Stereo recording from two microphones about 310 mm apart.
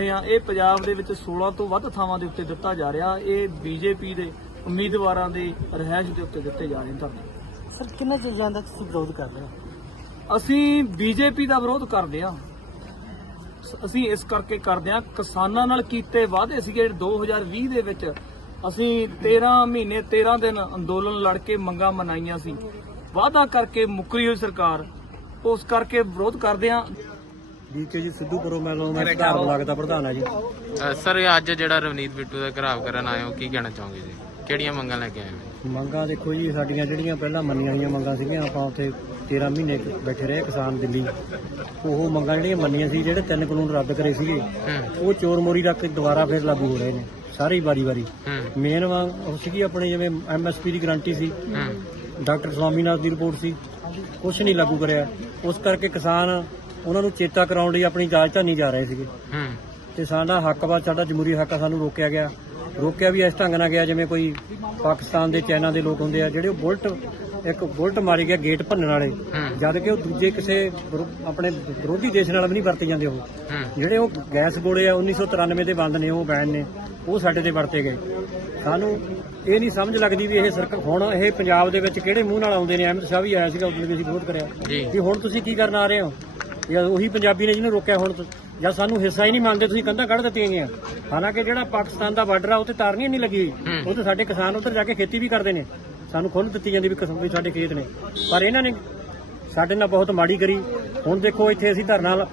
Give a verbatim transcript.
ਇਹ ਪੰਜਾਬ ਦੇ ਵਿੱਚ सोलह ਤੋਂ ਵੱਧ ਥਾਵਾਂ ਦੇ ਉੱਤੇ ਦਿੱਤਾ ਜਾ ਰਿਹਾ। ਇਹ ਬੀਜੇਪੀ ਦੇ ਉਮੀਦਵਾਰਾਂ ਦੇ ਰਿਹਾਇਸ਼ ਦੇ ਉੱਤੇ ਦਿੱਤੇ ਜਾ ਰਹੇ ਧਰਨੇ। ਸਰ ਕਿੰਨਾ ਚਿਰ ਜਾਂਦਾ ਤੁਸੀਂ ਵਿਰੋਧ ਕਰ ਰਹੇ ਹੋ? ਅਸੀਂ ਬੀਜੇਪੀ ਦਾ ਵਿਰੋਧ ਕਰਦੇ ਹਾਂ। ਅਸੀਂ ਇਸ ਕਰਕੇ ਕਰਦੇ ਹਾਂ, ਕਿਸਾਨਾਂ ਨਾਲ ਕੀਤੇ ਵਾਅਦੇ ਸੀਗੇ दो हज़ार बीस ਦੇ ਵਿੱਚ ਅਸੀਂ तेरह ਮਹੀਨੇ तेरह ਦਿਨ ਅੰਦੋਲਨ ਲੜ ਕੇ ਮੰਗਾਂ ਮਨਾਈਆਂ ਸੀ। ਵਾਅਦਾ ਕਰਕੇ ਮੁੱਕਰੀ ਹੋਈ ਸਰਕਾਰ, ਉਸ ਕਰਕੇ ਵਿਰੋਧ ਕਰਦੇ ਹਾਂ। ਡੀਕੇ ਜੀ ਸਿੱਧੂਪੁਰੋਂ ਮੈਲੋਂ ਮੈਂ ਘਰ ਬਲਾਕ ਦਾ ਪ੍ਰਧਾਨ ਆ ਜੀ। ਸਰ ਅੱਜ ਜਿਹੜਾ ਰਵਨੀਤ ਬਿੱਟੂ ਦਾ ਘਰਾਵ ਕਰਨ ਆਏ ਹੋ, ਕੀ ਕਹਿਣਾ ਚਾਹੋਗੇ ਜੀ? ਕਿਹੜੀਆਂ ਮੰਗਾਂ ਲੈ ਕੇ ਆਏ ਹੋ? ਮੰਗਾਂ ਦੇਖੋ ਜੀ, ਸਾਡੀਆਂ ਜਿਹੜੀਆਂ ਪਹਿਲਾਂ ਮੰਨੀਆਂ ਹੋਈਆਂ ਮੰਗਾਂ ਸੀਗੀਆਂ, ਆਪਾਂ ਉੱਥੇ तेरह ਮਹੀਨੇ ਬੈਠੇ ਰਹੇ ਕਿਸਾਨ ਦਿੱਲੀ। ਉਹ ਮੰਗਾਂ ਜਿਹੜੀਆਂ ਮੰਨੀਆਂ ਸੀ, ਜਿਹੜੇ ਤਿੰਨ ਕਾਨੂੰਨ ਰੱਦ ਕਰੇ ਸੀਗੇ, ਉਹ ਚੋਰ ਮੋਰੀ ਰੱਖ ਕੇ ਦੁਬਾਰਾ ਫਿਰ ਲਾਗੂ ਹੋ ਰਹੇ ਨੇ ਸਾਰੀ ਵਾਰੀ ਵਾਰੀ। ਮੇਨ ਉਹ ਸੀਗੀ ਆਪਣੇ ਜਿਵੇਂ ਐਮ ਐਸ ਪੀ ਦੀ ਗਰੰਟੀ ਸੀ, ਡਾਕਟਰ ਸਵਾਮੀਨਾਥ ਦੀ ਰਿਪੋਰਟ ਸੀ, ਕੁਛ ਨਹੀਂ ਲਾਗੂ ਕਰਿਆ। ਉਸ ਕਰਕੇ ਕਿਸਾਨ ਉਹਨਾਂ ਨੂੰ ਚੇਤਾ ਕਰਾਉਣ ਲਈ ਆਪਣੀ ਰਾਜਧਾਨੀ ਜਾ ਰਹੇ ਸੀਗੇ ਤੇ ਸਾਡਾ ਹੱਕ ਵਾ, ਸਾਡਾ ਜਮਹੂਰੀ ਹੱਕ ਆ, ਸਾਨੂੰ ਰੋਕਿਆ ਗਿਆ। ਰੋਕਿਆ ਵੀ ਇਸ ਢੰਗ ਨਾਲ ਗਿਆ ਜਿਵੇਂ ਕੋਈ ਪਾਕਿਸਤਾਨ ਦੇ ਚਾਈਨਾ ਦੇ ਲੋਕ ਹੁੰਦੇ ਆ, ਜਿਹੜੇ ਬੁਲਟ ਇੱਕ ਬੁਲਟ ਮਾਰੀ ਗਿਆ ਗੇਟ ਭੰਨਣ ਵਾਲੇ, ਜਦ ਕਿ ਉਹ ਦੂਜੇ ਕਿਸੇ ਆਪਣੇ ਵਿਰੋਧੀ ਦੇਸ਼ ਨਾਲ ਵੀ ਨਹੀਂ ਵਰਤੇ ਜਾਂਦੇ। ਉਹ ਜਿਹੜੇ ਉਹ ਗੈਸ ਗੋਲੇ ਆ ਉੱਨੀ ਸੌ ਤਰਾਨਵੇਂ ਦੇ ਬੰਦ ਨੇ, ਉਹ ਬੈਨ ਨੇ, ਉਹ ਸਾਡੇ ਤੇ ਵਰਤੇ ਗਏ। ਸਾਨੂੰ ਇਹ ਨਹੀਂ ਸਮਝ ਲੱਗਦੀ ਵੀ ਇਹ ਸਰਕਾਰ ਹੁਣ ਇਹ ਪੰਜਾਬ ਦੇ ਵਿੱਚ ਕਿਹੜੇ ਮੂੰਹ ਨਾਲ ਆਉਂਦੇ ਨੇ। ਅਹਿਮਦ ਸ਼ਾਹ ਵੀ ਆਇਆ ਸੀਗਾ, ਉਦੋਂ ਵੀ ਅਸੀਂ ਵਿਰੋਧ ਕਰਿਆ ਵੀ ਹੁਣ ਤੁਸੀਂ ਕੀ ਕਰਨ ਆ ਰਹੇ ਹੋ? ਜਾਂ ਉਹੀ ਪੰਜਾਬੀ ਨੇ ਜਿਹਨੂੰ ਰੋਕਿਆ ਹੁਣ, ਜਾਂ ਸਾਨੂੰ ਹਿੱਸਾ ਹੀ ਨਹੀਂ ਮੰਨਦੇ, ਤੁਸੀਂ ਕੰਧਾਂ ਕੱਢ ਦਿੱਤੀਆਂ ਗਈਆਂ। ਹਾਲਾਂਕਿ ਜਿਹੜਾ ਪਾਕਿਸਤਾਨ ਦਾ ਬਾਰਡਰ ਆ ਉਹ ਤੇ ਤਾਰਨੀ ਨਹੀਂ ਲੱਗੀ, ਉਹ ਤੇ ਸਾਡੇ ਕਿਸਾਨ ਉੱਧਰ ਜਾ ਕੇ ਖੇਤੀ ਵੀ ਕਰਦੇ ਨੇ, ਸਾਨੂੰ ਖੁੱਲ੍ਹ ਦਿੱਤੀ ਜਾਂਦੀ ਵੀ ਸਾਡੇ ਖੇਤ ਨੇ। ਪਰ ਇਹਨਾਂ ਨੇ ਸਾਡੇ ਨਾਲ ਬਹੁਤ ਮਾੜੀ ਕਰੀ। ਹੁਣ ਦੇਖੋ ਇੱਥੇ ਅਸੀਂ ਧਰਨਾ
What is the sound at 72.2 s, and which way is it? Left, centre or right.
A man's voice, centre.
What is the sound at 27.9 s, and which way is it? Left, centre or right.
A man's voice, centre.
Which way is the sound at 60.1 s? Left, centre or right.
Centre.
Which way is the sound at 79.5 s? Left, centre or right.
Centre.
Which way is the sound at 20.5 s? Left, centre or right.
Centre.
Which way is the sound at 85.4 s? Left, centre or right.
Centre.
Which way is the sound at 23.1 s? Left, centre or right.
Centre.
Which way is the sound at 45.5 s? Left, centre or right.
Centre.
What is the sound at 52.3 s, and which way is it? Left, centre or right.
Speech, centre.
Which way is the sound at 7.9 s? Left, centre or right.
Left.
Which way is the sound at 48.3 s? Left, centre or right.
Centre.